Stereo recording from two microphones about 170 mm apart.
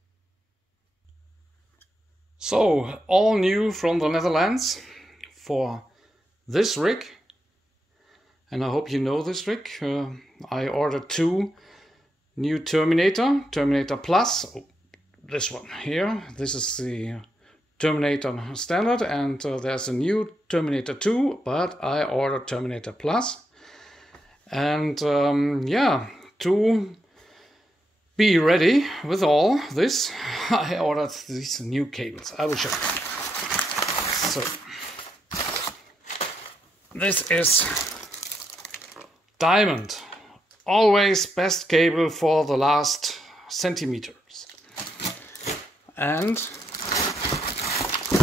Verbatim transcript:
So, all new from the Netherlands for this rig, and I hope you know this rig. Uh, I ordered two new Terminator, Terminator Plus, oh, this one here, this is the Terminator Standard, and uh, there's a new Terminator two, but I ordered Terminator Plus, and um, yeah, to be ready with all this, I ordered these new cables. I will show you. So, this is diamond. Always best cable for the last centimeters. And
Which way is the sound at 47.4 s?
35° left (ahead or behind).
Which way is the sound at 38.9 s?
5° right (ahead or behind).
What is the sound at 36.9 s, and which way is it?
Speech, 10° left (ahead or behind).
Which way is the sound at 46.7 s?
20° left (ahead or behind).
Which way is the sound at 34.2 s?
Centre (ahead or behind).